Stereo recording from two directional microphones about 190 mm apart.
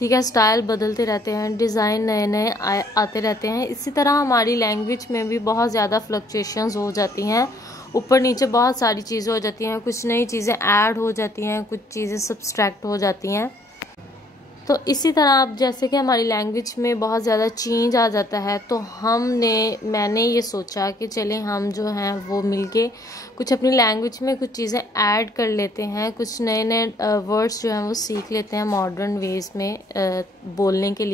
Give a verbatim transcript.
ठीक है। स्टाइल बदलते रहते हैं, डिज़ाइन नए नए आते रहते हैं। इसी तरह हमारी लैंग्वेज में भी बहुत ज़्यादा फ्लक्चुएशंस हो जाती हैं, ऊपर नीचे बहुत सारी चीज़ें हो जाती हैं, कुछ नई चीज़ें ऐड हो जाती हैं, कुछ चीज़ें सब्सट्रैक्ट हो जाती हैं। तो इसी तरह अब जैसे कि हमारी लैंग्वेज में बहुत ज़्यादा चेंज आ जाता है, तो हमने मैंने ये सोचा कि चलें हम जो हैं वो मिलके कुछ अपनी लैंग्वेज में कुछ चीज़ें ऐड कर लेते हैं, कुछ नए नए वर्ड्स जो हैं वो सीख लेते हैं मॉडर्न वेज़ में बोलने के लिए।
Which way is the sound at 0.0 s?
20° left (ahead or behind).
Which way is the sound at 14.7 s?
20° left (ahead or behind).